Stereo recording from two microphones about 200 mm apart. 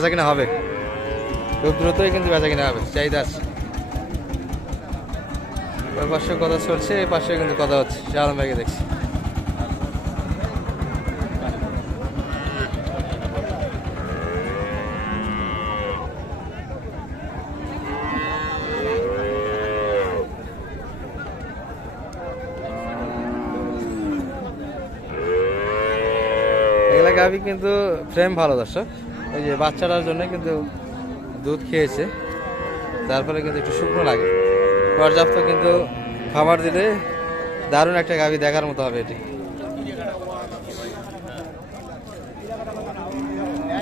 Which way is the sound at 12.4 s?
40° right (ahead or behind).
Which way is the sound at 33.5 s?
50° left (ahead or behind).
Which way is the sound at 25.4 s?
45° left (ahead or behind).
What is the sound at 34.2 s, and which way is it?
Moo, 50° left (ahead or behind).